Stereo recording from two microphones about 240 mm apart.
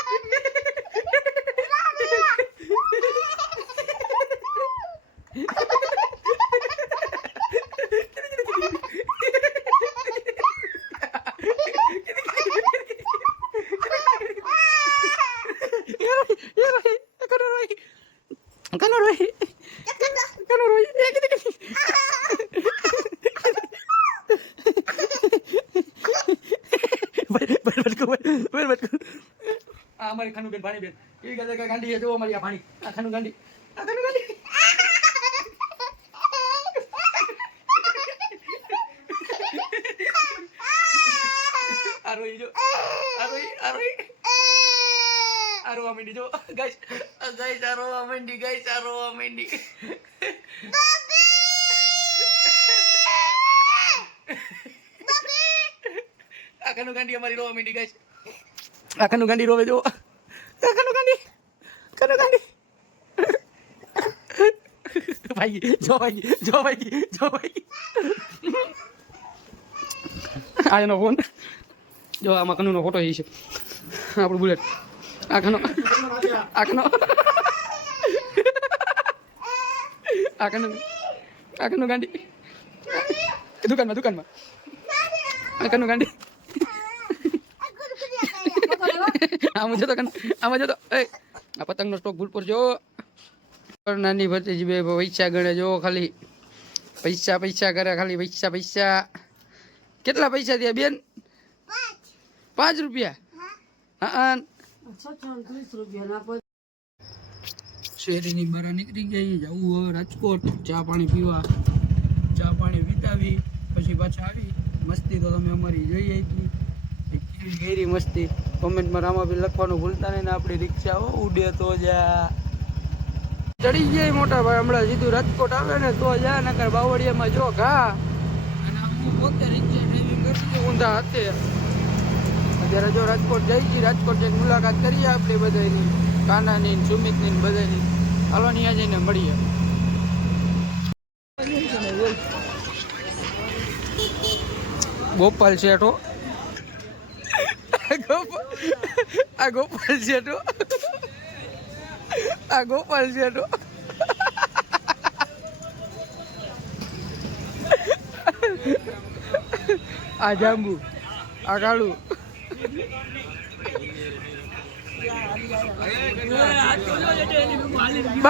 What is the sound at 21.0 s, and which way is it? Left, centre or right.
Baby laughter, centre.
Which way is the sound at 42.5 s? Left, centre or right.
Centre.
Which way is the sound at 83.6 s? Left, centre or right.
Centre.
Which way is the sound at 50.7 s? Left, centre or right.
Centre.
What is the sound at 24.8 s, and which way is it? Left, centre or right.
Giggle, centre.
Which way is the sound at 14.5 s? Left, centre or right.
Centre.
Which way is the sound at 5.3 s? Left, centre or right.
Centre.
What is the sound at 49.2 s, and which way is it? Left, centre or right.
Speech, centre.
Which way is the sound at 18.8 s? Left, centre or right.
Centre.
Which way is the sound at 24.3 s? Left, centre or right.
Centre.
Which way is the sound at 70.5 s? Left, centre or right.
Centre.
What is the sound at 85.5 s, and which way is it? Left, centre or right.
Speech, centre.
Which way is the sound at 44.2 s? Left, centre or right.
Centre.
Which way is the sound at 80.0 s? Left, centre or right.
Centre.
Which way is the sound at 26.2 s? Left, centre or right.
Centre.